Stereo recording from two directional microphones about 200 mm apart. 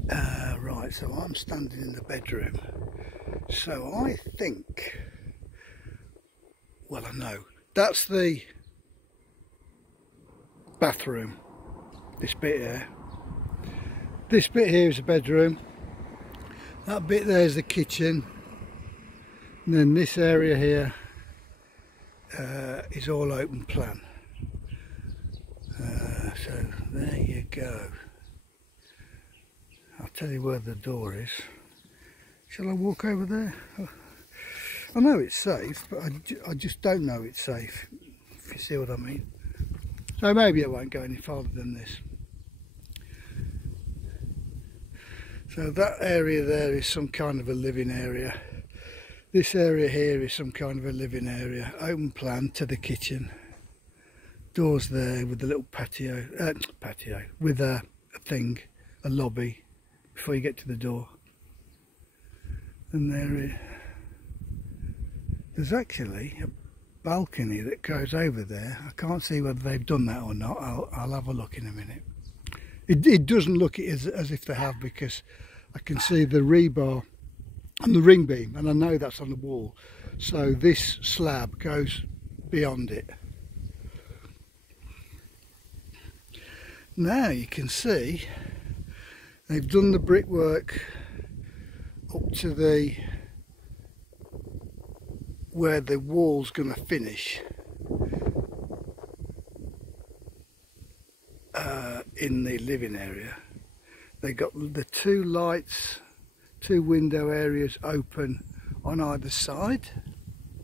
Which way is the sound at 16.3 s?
Centre (ahead or behind).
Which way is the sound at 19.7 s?
5° left (ahead or behind).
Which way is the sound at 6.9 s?
5° left (ahead or behind).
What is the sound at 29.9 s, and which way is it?
Speech, 5° left (ahead or behind).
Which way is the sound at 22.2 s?
5° left (ahead or behind).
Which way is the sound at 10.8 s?
5° left (ahead or behind).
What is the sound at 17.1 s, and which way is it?
Speech, centre (ahead or behind).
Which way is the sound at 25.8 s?
Centre (ahead or behind).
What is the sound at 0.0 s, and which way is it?
Speech, 5° left (ahead or behind).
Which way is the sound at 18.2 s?
50° right (ahead or behind).